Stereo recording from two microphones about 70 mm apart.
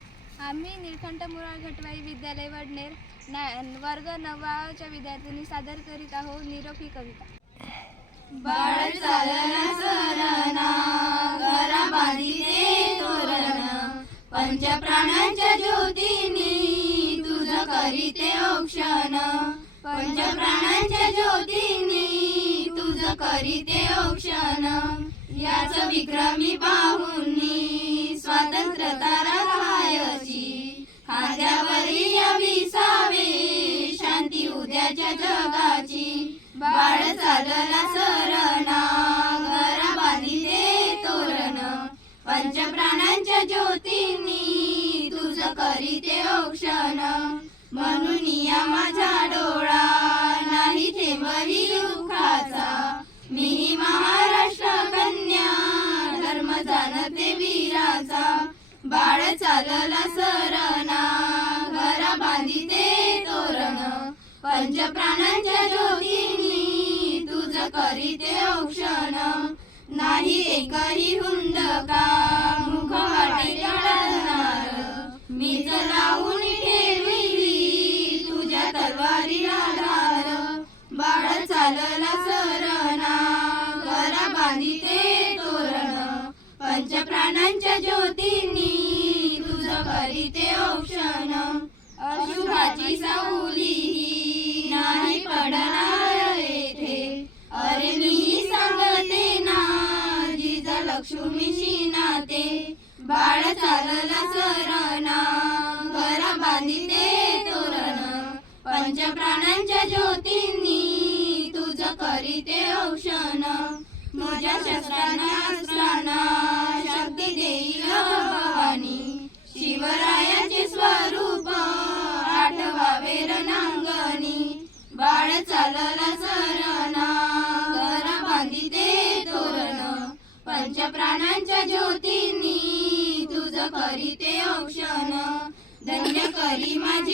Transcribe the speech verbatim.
आम्ही निळकंठ मुराळ घटवाई विद्यालय वडनेर ना वर्ग नववाच्या विद्यार्थ्यांनी सादर करीत आहोत निरोप ही कविता. बाळ चालना सरना घरा बांधिले तोरण पंच प्राणांच्या ज्योतीनी तुझं करीते औक्षण पंच प्राणांच्या ज्योतीनी तुझं करीते औक्षण याच विक्रमी पाहुनी स्वातंत्र्यता राखायची खांद्यावरी या विसावे शांती उद्याच्या जगाची. बाळ चालला सरना घरा बांधिले तोरण पंच प्राणांच्या ज्योतींनी तुझं करीते औक्षण म्हणून या माझा डोळा नाही थेंबही दुःखाचा मी महाराष्ट्र कन्या धर्म जाणते वीराचा. बाळ चालला सरना घरा बांधिते तोरण पंच प्राणांच्या ज्योतींनी तुझं करीते औक्षण नाही एकही हुंदका मुख वाटे लढणार मीच लावून ठेविली तुझ्या तलवारीला धार. बाळ चालला सरना घरा बांधिते तोरण पंच प्राणांच्या ज्योतींनी तुझं करीते औक्षण अशुभाची सावली नाही पडणार येथे अरे मी सांगते ना जिजा लक्ष्मीशी नाते. बाळ चालला सरना घरा बांधिते तोरण पंच प्राणांच्या ज्योतींनी तुझं करीते औक्षण तुझ्या शस्त्रांना अस्त्रांना शक्ती देईल भवानी शिवरायाचे स्वरूप आठवावे रणांगणी. बाळ चालला सरना घरा बांधिते तोरण पंच प्राणांच्या ज्योतींनी तुझं करीते औक्षण धन्य करी माझी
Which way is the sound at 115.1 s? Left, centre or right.
Right.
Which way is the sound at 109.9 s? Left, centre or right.
Right.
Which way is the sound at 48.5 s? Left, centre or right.
Left.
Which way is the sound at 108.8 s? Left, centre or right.
Left.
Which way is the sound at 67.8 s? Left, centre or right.
Left.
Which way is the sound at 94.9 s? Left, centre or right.
Left.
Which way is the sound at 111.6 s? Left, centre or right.
Left.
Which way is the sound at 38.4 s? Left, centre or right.
Left.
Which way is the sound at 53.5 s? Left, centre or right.
Left.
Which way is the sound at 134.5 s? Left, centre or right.
Left.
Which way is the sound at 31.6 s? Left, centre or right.
Left.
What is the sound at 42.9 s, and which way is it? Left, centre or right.
Child singing, left.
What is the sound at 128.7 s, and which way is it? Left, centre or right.
Child singing, left.